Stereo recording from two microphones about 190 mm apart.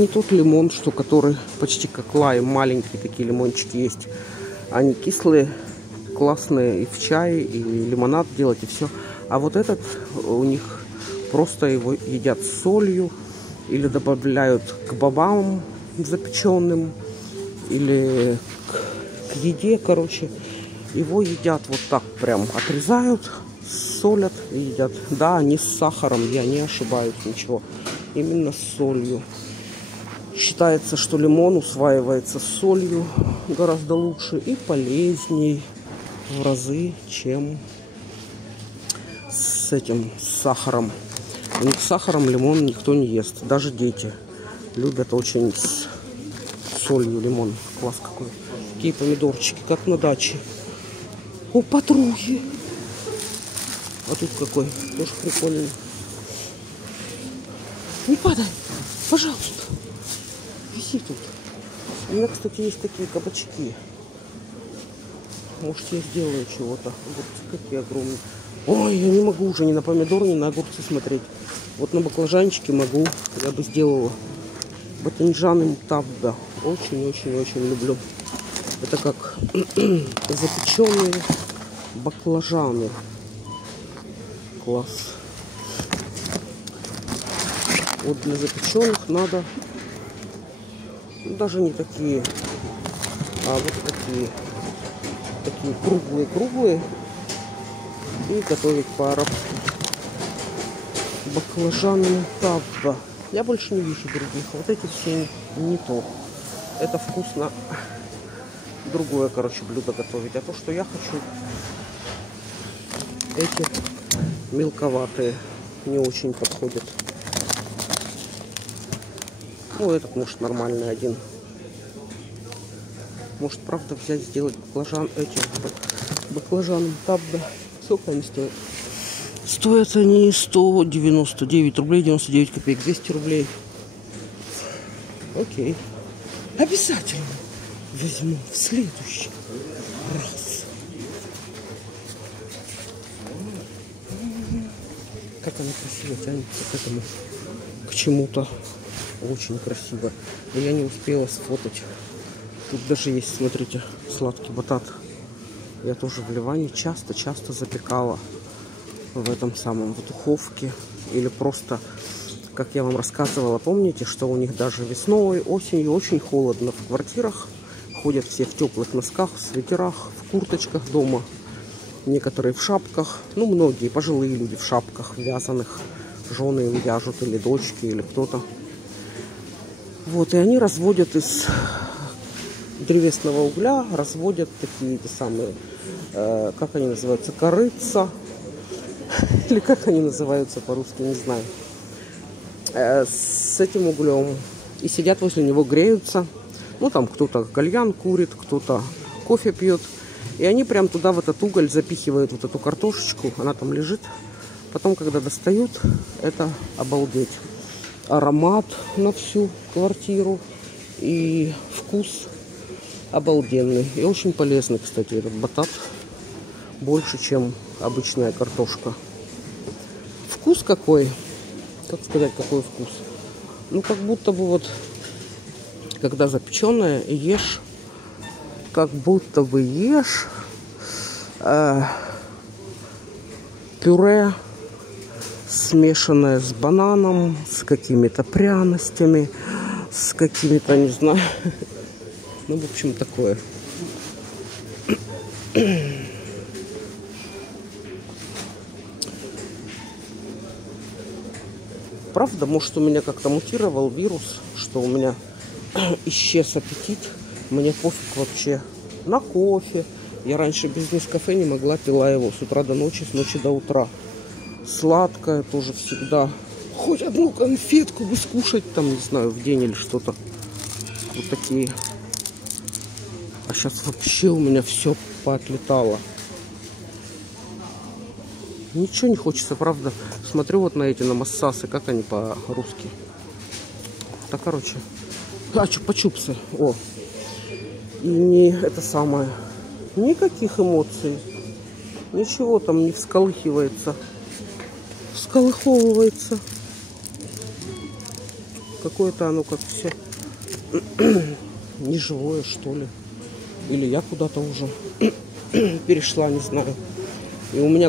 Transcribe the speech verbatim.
Не тот лимон, что который почти как лайм, маленькие такие лимончики есть. Они кислые, классные и в чай, и лимонад делать, и все. А вот этот у них просто его едят с солью или добавляют к бобам запеченным, или к, к еде, короче. Его едят вот так прям, отрезают, солят и едят. Да, не с сахаром, я не ошибаюсь, ничего. Именно с солью. Считается, что лимон усваивается с солью гораздо лучше и полезней в разы, чем с этим, с сахаром. У них с сахаром лимон никто не ест. Даже дети любят очень с солью лимон. Класс какой. Такие помидорчики, как на даче. О, подруги. А тут какой. Тоже прикольный. Не падай, пожалуйста. Виси тут. У меня, кстати, есть такие кабачки. Может, я сделаю чего-то. Огурцы какие огромные. Ой, я не могу уже ни на помидоры, ни на огурцы смотреть. Вот на баклажанчики могу, я бы сделала. Батинджаны табда. Очень-очень-очень люблю. Это как запеченные баклажаны. Класс. Вот для запеченных надо даже не такие, а вот такие, такие круглые-круглые, и готовить по-арабски. Баклажаны табба. Я больше не вижу других. Вот эти все не то. Это вкусно. Другое, короче, блюдо готовить. А то, что я хочу, эти мелковатые не очень подходят. Ну, этот, может, нормальный один. Может, правда, взять, сделать баклажан, эти баклажаны табда. Сколько они стоят? Стоят они сто девяносто девять рублей девяносто девять копеек. двести рублей. Окей. Обязательно возьму в следующий раз. Как она красиво тянется к этому, к чему-то. Очень красиво. Но я не успела сфотать. Тут даже есть, смотрите, сладкий батат. Я тоже в Ливане часто-часто запекала. в этом самом в духовке. Или просто, как я вам рассказывала, помните, что у них даже весной, осенью очень холодно в квартирах. Ходят все в теплых носках, в свитерах, в курточках дома. Некоторые в шапках. Ну, многие пожилые люди в шапках вязаных. Жены им вяжут, или дочки, или кто-то. Вот, и они разводят из древесного угля, разводят такие те самые, э, как они называются, корыца. Или как они называются по-русски, не знаю. Э, с этим углем. И сидят возле него, греются. Ну, там кто-то кальян курит, кто-то кофе пьет. И они прям туда, в этот уголь, запихивают вот эту картошечку. Она там лежит. Потом, когда достают, это обалдеть. Аромат на всю квартиру. И вкус обалденный. И очень полезный, кстати, этот батат. Больше, чем обычная картошка. Вкус какой? Как сказать, какой вкус? Ну, как будто бы вот... Когда запеченная, ешь, как будто бы ешь э, пюре, смешанное с бананом, с какими-то пряностями, с какими-то, не знаю, ну, в общем, такое. Правда, может, у меня как-то мутировал вирус, что у меня... исчез аппетит, мне пофиг вообще на кофе. Я раньше без Нескафе не могла, пила его с утра до ночи, с ночи до утра. Сладкое тоже всегда. Хоть одну конфетку бы скушать, там, не знаю, в день или что-то. Вот такие. А сейчас вообще у меня все поотлетало. Ничего не хочется, правда. Смотрю вот на эти, на массасы, как они по-русски. Так, короче. А, чупа-чупсы. О. И не это самое. Никаких эмоций. Ничего там не всколыхивается. Всколыховывается. Какое-то оно как все неживое, что ли. Или я куда-то уже перешла, не знаю. И у меня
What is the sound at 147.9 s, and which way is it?
A man's voice, 40° left (ahead or behind).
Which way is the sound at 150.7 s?
50° left (ahead or behind).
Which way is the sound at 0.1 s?
35° left (ahead or behind).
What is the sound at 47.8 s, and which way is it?
Speech, 15° left (ahead or behind).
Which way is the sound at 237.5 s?
20° left (ahead or behind).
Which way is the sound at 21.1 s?
Centre (ahead or behind).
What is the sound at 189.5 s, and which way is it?
Speech, 15° left (ahead or behind).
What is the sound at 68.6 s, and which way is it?
Speech, 25° left (ahead or behind).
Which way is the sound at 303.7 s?
25° left (ahead or behind).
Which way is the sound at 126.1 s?
15° left (ahead or behind).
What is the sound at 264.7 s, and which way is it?
Speech, 20° left (ahead or behind).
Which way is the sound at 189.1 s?
20° left (ahead or behind).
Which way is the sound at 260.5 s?
40° left (ahead or behind).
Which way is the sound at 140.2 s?
45° left (ahead or behind).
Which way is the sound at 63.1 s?
15° left (ahead or behind).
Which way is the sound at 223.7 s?
25° left (ahead or behind).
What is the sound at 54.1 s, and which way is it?
Speech, 35° left (ahead or behind).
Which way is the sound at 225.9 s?
30° left (ahead or behind).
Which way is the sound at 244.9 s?
50° left (ahead or behind).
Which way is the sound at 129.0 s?
35° left (ahead or behind).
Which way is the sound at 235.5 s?
20° left (ahead or behind).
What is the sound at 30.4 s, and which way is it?
Speech, 25° left (ahead or behind).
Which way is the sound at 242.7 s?
50° left (ahead or behind).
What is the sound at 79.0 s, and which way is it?
Speech, 30° left (ahead or behind).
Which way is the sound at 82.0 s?
30° left (ahead or behind).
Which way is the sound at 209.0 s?
40° left (ahead or behind).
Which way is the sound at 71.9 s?
30° left (ahead or behind).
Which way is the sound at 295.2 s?
25° left (ahead or behind).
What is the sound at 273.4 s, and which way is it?
Speech, 10° left (ahead or behind).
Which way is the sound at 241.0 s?
35° left (ahead or behind).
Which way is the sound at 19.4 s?
40° left (ahead or behind).